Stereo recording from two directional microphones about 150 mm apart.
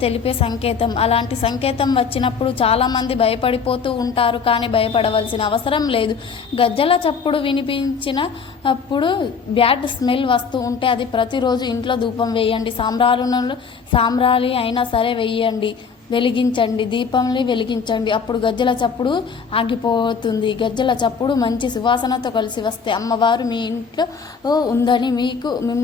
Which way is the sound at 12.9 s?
30° left (ahead or behind).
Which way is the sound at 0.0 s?
40° left (ahead or behind).